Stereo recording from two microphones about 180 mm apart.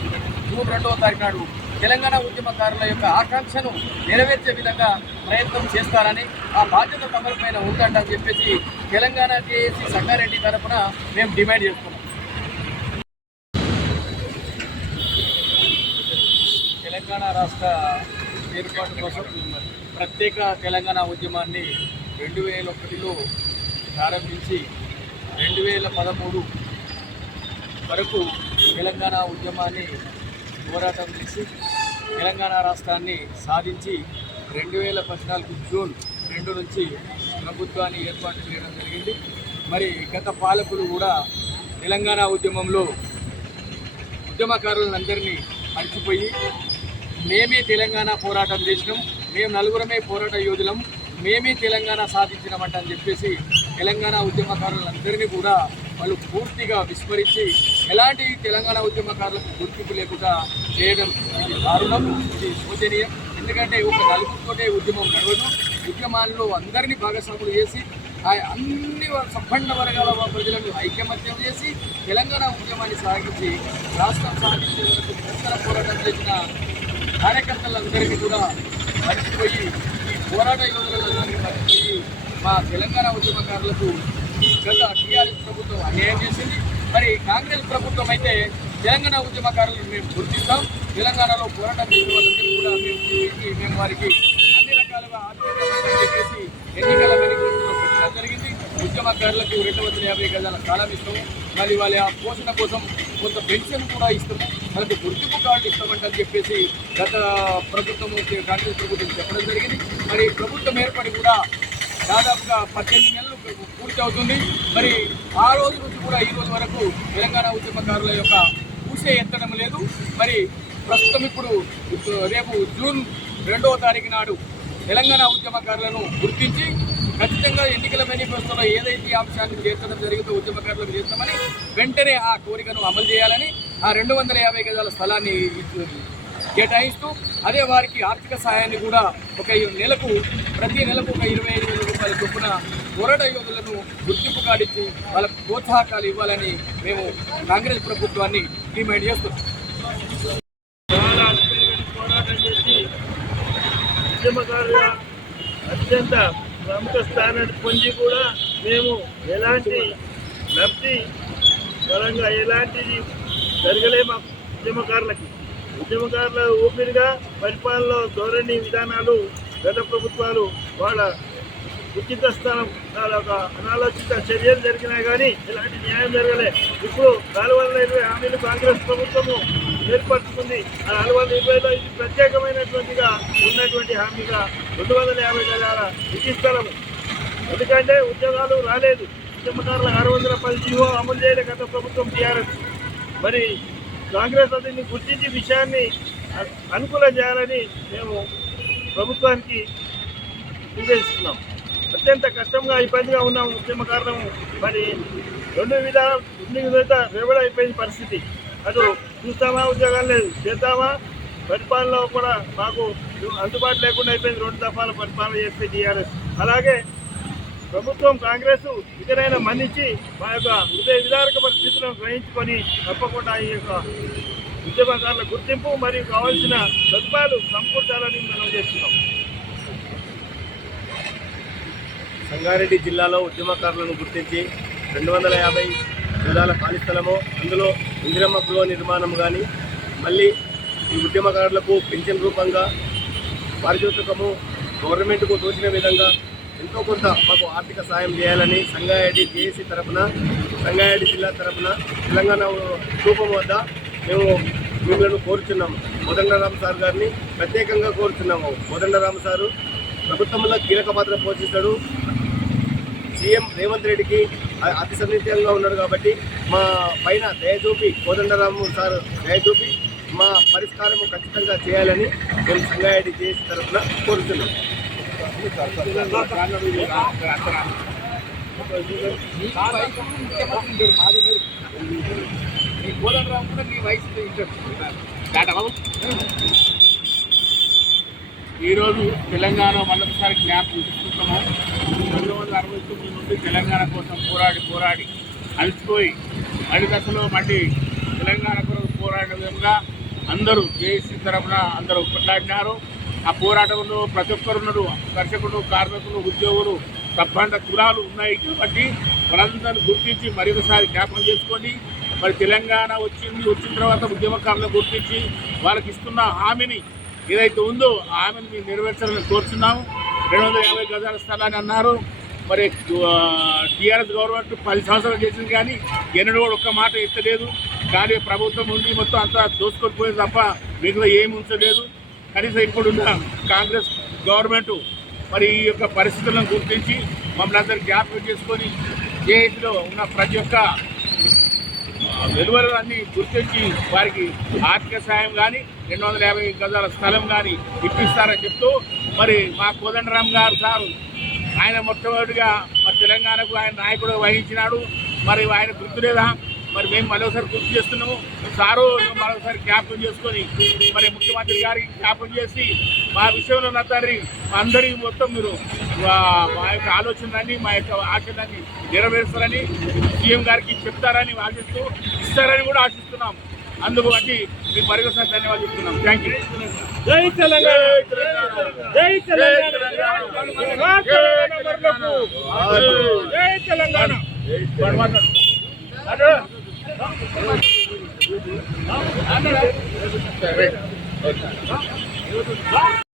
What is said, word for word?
June రెండవ తారీఖు నాడు తెలంగాణ ఉద్యమకారుల యొక్క ఆకాంక్షను నెరవేర్చే విధంగా ప్రయత్నం చేస్తారని, ఆ బాధ్యత తమరి పైన ఉందంటని చెప్పేసి తెలంగాణ జేఏసీ సంగారెడ్డి తరఫున మేము డిమాండ్ చేస్తున్నాం. తెలంగాణ రాష్ట్ర ఏర్పాటు కోసం ప్రత్యేక తెలంగాణ ఉద్యమాన్ని రెండు వేల ఒకటిలో ప్రారంభించి రెండు వేల పదమూడు వరకు తెలంగాణ ఉద్యమాన్ని పోరాటం చేసి తెలంగాణ రాష్ట్రాన్ని సాధించి రెండు వేల పద్నాలుగు జూన్ రెండు నుంచి ప్రభుత్వాన్ని ఏర్పాటు చేయడం జరిగింది. మరి గత పాలకులు కూడా తెలంగాణ ఉద్యమంలో ఉద్యమకారులందరినీ మర్చిపోయి మేమే తెలంగాణ పోరాటం చేసినాం, మేము నలుగురమే పోరాట యోధులం, మేమే తెలంగాణ సాధించినామంట అని చెప్పేసి తెలంగాణ ఉద్యమకారులందరినీ కూడా వాళ్ళు పూర్తిగా విస్మరించి ఎలాంటి తెలంగాణ ఉద్యమకారులకు గుర్తింపు లేకుండా చేయడం ఇది దారుణం, ఇది శోచనీయం. ఎందుకంటే ఒక నలుగురితోటే ఉద్యమం నడవదు. ఉద్యమాల్లో అందరినీ భాగస్వాములు చేసి అన్ని సంపన్న వర్గాల ప్రజలను ఐకమత్యం చేసి తెలంగాణ ఉద్యమాన్ని సాగించి రాష్ట్రం సాధించే వరకు నిరంతర పోరాటం చేసిన కార్యకర్తలందరికీ కూడా మర్చిపోయి ఈ పోరాట యోధులందరినీ మర్చిపోయి మా తెలంగాణ ఉద్యమకారులకు గత టీఆర్ఎస్ ప్రభుత్వం అన్యాయం చేసింది. మరి కాంగ్రెస్ ప్రభుత్వం అయితే తెలంగాణ ఉద్యమకారులను మేము గుర్తిస్తాం, తెలంగాణలో పోరాటం చేసిన వాళ్ళందరినీ కూడా మేము గుర్తించి మేము వారికి అన్ని రకాలుగా ఆర్థికంగా చెప్పేసి ఎన్నికల మేనిఫెస్టోలో పెట్టడం జరిగింది. ఉద్యమకారులకు రెండు వందల యాభై గజాల స్థలం ఇస్తాము, మరి వాళ్ళ పోషణ కోసం కొంత పెన్షన్ కూడా ఇస్తాము, వాళ్ళకి గుర్తింపు కార్డు ఇస్తామంటని చెప్పేసి గత ప్రభుత్వం కాంగ్రెస్ ప్రభుత్వం చెప్పడం జరిగింది. మరి ప్రభుత్వం ఏర్పడి కూడా దాదాపుగా పద్దెనిమిది నెలలు పూర్తి అవుతుంది. మరి ఆ రోజు నుంచి కూడా ఈ రోజు వరకు తెలంగాణ ఉద్యమకారుల యొక్క ఊసే ఎత్తడం లేదు. మరి ప్రస్తుతం ఇప్పుడు రేపు జూన్ రెండవ తారీఖు నాడు తెలంగాణ ఉద్యమకారులను గుర్తించి ఖచ్చితంగా ఎన్నికల మేనిఫెస్టోలో ఏదైతే అంశాన్ని చేర్చడం జరిగిందో ఉద్యమకారులకు చేస్తామని వెంటనే ఆ కోరికను అమలు చేయాలని, ఆ రెండు వందల యాభై గజాల స్థలాన్ని కేటాయిస్తూ అదే వారికి ఆర్థిక సహాయాన్ని కూడా ఒక నెలకు ప్రతి నెలకు ఒక ఇరవై ఐదు వేల రూపాయల చొప్పున పోరాట యోధులను గుర్తింపు కాడిచ్చి వాళ్ళకు ప్రోత్సాహకాలు ఇవ్వాలని మేము కాంగ్రెస్ ప్రభుత్వాన్ని డిమాండ్ చేస్తున్నాం. పోరాటం చేసి ఉద్యమకారుల అత్యంత ప్రముఖ స్థానాన్ని పొంది కూడా మేము ఎలాంటి లబ్ధి పరంగా ఎలాంటిది జరగలే మా ఉద్యమకారులకి. ఉద్యమకారుల ఊపిరిగా పరిపాలనలో ధోరణి విధానాలు గత ప్రభుత్వాలు వాళ్ళ ఉచిత స్థానం ఒక అనాలోచిత చర్యలు జరిగినాయి కానీ ఎలాంటి న్యాయం జరగలే. ఇప్పుడు నాలుగు వందల ఇరవై హామీలు కాంగ్రెస్ ప్రభుత్వము ఏర్పరచుకుంది. ఆ నాలుగు వందల ఇరవైలో ఇది ప్రత్యేకమైనటువంటిగా ఉన్నటువంటి హామీగా రెండు వందల యాభై గజాల ఇంటి స్థలము. ఎందుకంటే ఉద్యోగాలు రాలేదు, ఉద్యమకారులకు ఆరు వందల పది జీవో అమలు చేయలే గత ప్రభుత్వం టీఆర్ఎస్. మరి కాంగ్రెస్ అతన్ని గుర్తించి విషయాన్ని అనుకూలం చేయాలని మేము ప్రభుత్వానికి తీసేస్తున్నాం. అత్యంత కష్టంగా ఇబ్బందిగా ఉన్నాము. ముఖ్యమ కారణం మరి రెండు విధాలు రెండు విధాలుగా రేవడ అయిపోయింది పరిస్థితి. అటు చూస్తామా ఉద్యోగాలు లేదు, చేద్దామా పరిపాలనలో కూడా మాకు అందుబాటు లేకుండా అయిపోయింది. రెండు దఫాల పరిపాలన చేస్తే టీఆర్ఎస్. అలాగే ప్రభుత్వం కాంగ్రెస్ ఇకనైనా మన్నించి మా యొక్క హృదయ విధారక పరిస్థితులను గ్రహించుకొని తప్పకుండా ఈ యొక్క ఉద్యమకారుల గుర్తింపు మరియు కావాల్సిన సదుపాయాలు సమకూర్చాలని మనం చేస్తున్నాం. సంగారెడ్డి జిల్లాలో ఉద్యమకారులను గుర్తించి రెండు వందల యాభై విధాల ఖాళీ స్థలము, అందులో ఇందిరమ్మ గృహ నిర్మాణం కానీ, మళ్ళీ ఈ ఉద్యమకారులకు పెన్షన్ రూపంగా పారితోషికము గవర్నమెంట్కు తోచిన విధంగా ఎంతో కొంత మాకు ఆర్థిక సాయం చేయాలని సంగారెడ్డి జేఏసీ తరఫున, సంగారెడ్డి జిల్లా తరఫున తెలంగాణ రూపం వద్ద మేము మిమ్మల్ని కోరుచున్నాము. కోదండరామ్ సార్ గారిని ప్రత్యేకంగా కోరుచున్నాము. కోదండరామ్ సారు ప్రభుత్వంలో కీలక పాత్ర పోషిస్తాడు. సీఎం రేవంత్ రెడ్డికి అతి సన్నిహితంగా ఉన్నాడు కాబట్టి మా పైన దయచూపి కోదండరాము సార్ దయచూపి మా పరిష్కారము ఖచ్చితంగా చేయాలని మేము సంగారెడ్డి జేఏసీ తరఫున కోరుతున్నాం. ఈరోజు తెలంగాణ మళ్ళొకసారి జ్ఞాపకం తీసుకుంటాము. రెండు వందల అరవై తొమ్మిది నుండి తెలంగాణ కోసం పోరాడి పోరాడి అలసిపోయి మళ్ళీ దశలో మళ్ళీ తెలంగాణ కొరకు పోరాడిన విధంగా అందరూ జేఏసీ తరఫున అందరూ కొట్లాడినారు. ఆ పోరాటంలో ప్రతి ఒక్కరున్నారు. కర్షకులు, కార్మికులు, ఉద్యోగులు, సబ్బండ కులాలు ఉన్నాయి కాబట్టి వాళ్ళందరినీ గుర్తించి మరొకసారి జ్ఞాపకం చేసుకొని మరి తెలంగాణ వచ్చింది వచ్చిన తర్వాత ఉద్యమకారులను గుర్తించి వాళ్ళకి ఇస్తున్న హామీని ఏదైతే ఉందో ఆ హామీని మేము నెరవేర్చాలని కోరుతున్నాము. రెండు వందల యాభై గజాల స్థలాన్ని అన్నారు. మరి టీఆర్ఎస్ గవర్నమెంట్ పది సంవత్సరాలు చేసింది కానీ ఎన్నడూ కూడా ఒక్క మాట ఎత్తలేదు. కానీ ప్రభుత్వం ఉండి మొత్తం అంతా దోసుకొని పోయింది తప్ప మిగతా ఏమి ఉంచలేదు. కనీసం ఇప్పుడున్న కాంగ్రెస్ గవర్నమెంట్ మరి ఈ యొక్క పరిస్థితులను గుర్తించి మమ్మల్ని అందరూ జ్ఞాపకం చేసుకొని జేఏసీలో ఉన్న ప్రతి ఒక్క వెలువలన్నీ గుర్తించి వారికి ఆర్థిక సాయం కానీ రెండు వందల యాభై గజాల స్థలం కానీ ఇప్పిస్తారని చెప్తూ మరి మా కోదండరామ్ గారు సారు ఆయన మొట్టమొదటిగా మరి తెలంగాణకు ఆయన నాయకుడు వహించినాడు. మరి ఆయన గుర్తు లేదా? మరి మేము మరోసారి గుర్తు చేస్తున్నాము. సారు మరోసారి జ్ఞాపకం చేసుకొని మరి ముఖ్యమంత్రి గారికి జ్ఞాపకం చేసి మా విషయంలో నా తండ్రి అందరికీ మొత్తం మీరు మా యొక్క ఆలోచనలన్నీ మా యొక్క ఆశలన్నీ నెరవేరుస్తారని సీఎం గారికి చెప్తారని ఆశిస్తూ ఇస్తారని కూడా ఆశిస్తున్నాం. అందుకు బట్టి మీకు మరొకసారి ధన్యవాదాలు చెప్తున్నాం. Thank you. జై తెలంగాణ, జై తెలంగాణ, జై తెలంగాణ. సరే.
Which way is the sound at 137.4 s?
15° left (ahead or behind).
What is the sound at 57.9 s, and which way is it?
Speech, 10° left (ahead or behind).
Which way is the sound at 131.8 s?
15° left (ahead or behind).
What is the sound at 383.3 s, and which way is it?
Speech, 5° right (ahead or behind).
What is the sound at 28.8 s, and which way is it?
Speech, 15° left (ahead or behind).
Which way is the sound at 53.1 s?
5° left (ahead or behind).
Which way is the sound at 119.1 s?
15° left (ahead or behind).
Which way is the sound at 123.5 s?
15° left (ahead or behind).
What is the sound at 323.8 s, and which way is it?
A man's voice, centre (ahead or behind).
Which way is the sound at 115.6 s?
15° left (ahead or behind).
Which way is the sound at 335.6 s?
10° left (ahead or behind).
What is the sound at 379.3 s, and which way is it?
Speech, centre (ahead or behind).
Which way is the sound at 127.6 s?
15° left (ahead or behind).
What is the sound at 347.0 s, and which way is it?
Speech, 10° left (ahead or behind).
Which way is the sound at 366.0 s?
10° left (ahead or behind).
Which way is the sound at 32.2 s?
15° left (ahead or behind).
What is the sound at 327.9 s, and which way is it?
Speech, 5° left (ahead or behind).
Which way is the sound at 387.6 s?
60° left (ahead or behind).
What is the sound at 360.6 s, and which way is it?
Speech, 60° left (ahead or behind).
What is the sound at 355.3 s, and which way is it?
Speech, 10° left (ahead or behind).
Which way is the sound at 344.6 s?
10° left (ahead or behind).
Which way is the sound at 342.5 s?
10° left (ahead or behind).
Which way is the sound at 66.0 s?
10° left (ahead or behind).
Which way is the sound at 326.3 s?
Centre (ahead or behind).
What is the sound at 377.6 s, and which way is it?
Speech, 10° left (ahead or behind).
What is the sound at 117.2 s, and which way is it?
A man's voice, 15° left (ahead or behind).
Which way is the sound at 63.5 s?
10° left (ahead or behind).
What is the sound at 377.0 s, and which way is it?
Speech, 5° right (ahead or behind).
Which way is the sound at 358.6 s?
10° left (ahead or behind).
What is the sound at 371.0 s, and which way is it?
Speech, 10° left (ahead or behind).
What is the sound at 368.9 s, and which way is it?
Speech, 5° left (ahead or behind).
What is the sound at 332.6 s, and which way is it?
Speech, 10° left (ahead or behind).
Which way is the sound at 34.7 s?
10° left (ahead or behind).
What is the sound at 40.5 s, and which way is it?
Speech, 15° left (ahead or behind).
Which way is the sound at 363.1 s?
10° left (ahead or behind).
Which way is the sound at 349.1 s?
15° left (ahead or behind).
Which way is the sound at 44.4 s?
5° left (ahead or behind).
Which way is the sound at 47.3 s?
5° left (ahead or behind).